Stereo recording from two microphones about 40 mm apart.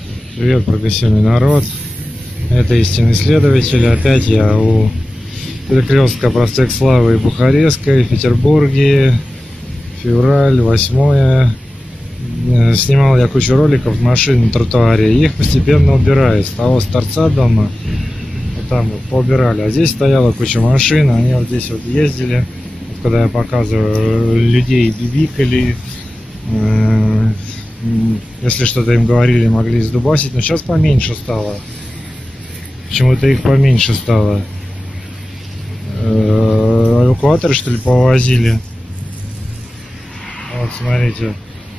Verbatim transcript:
Привет, прогрессивный народ. Это истинный следователь. Опять я у перекрестка Проспект Славы и Бухарестской в Петербурге. Февраль, восьмое. Снимал я кучу роликов машин на тротуаре. Их постепенно убирают. С того с торца дома там вот поубирали. А здесь стояла куча машин. Они вот здесь вот ездили. Вот когда я показываю, людей бибикали. Если что-то им говорили, могли сдубасить. Но сейчас поменьше стало. Почему-то их поменьше стало. Эвакуаторы, что ли, повозили. Вот, смотрите.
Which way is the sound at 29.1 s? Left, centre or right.
Left.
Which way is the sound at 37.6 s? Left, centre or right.
Left.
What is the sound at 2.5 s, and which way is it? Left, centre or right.
Speech, centre.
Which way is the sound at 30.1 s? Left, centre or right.
Left.